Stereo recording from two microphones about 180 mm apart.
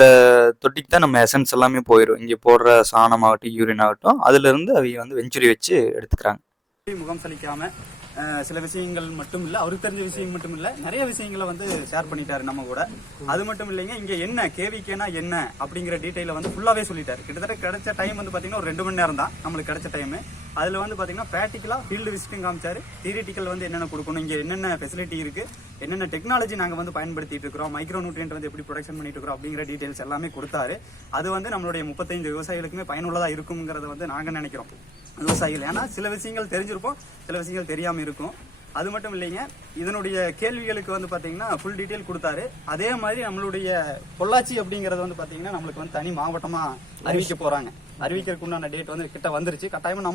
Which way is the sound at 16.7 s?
15° left (ahead or behind).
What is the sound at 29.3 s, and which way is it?
Speech, 20° left (ahead or behind).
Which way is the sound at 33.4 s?
15° left (ahead or behind).